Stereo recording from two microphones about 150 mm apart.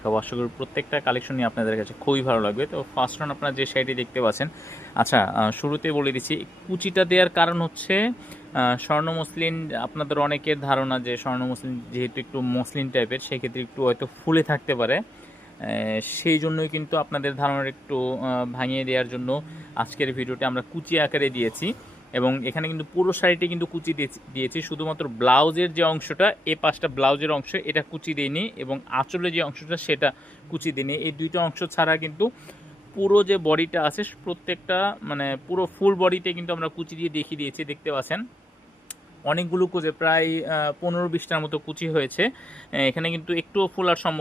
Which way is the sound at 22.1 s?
15° left (ahead or behind).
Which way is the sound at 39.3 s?
15° left (ahead or behind).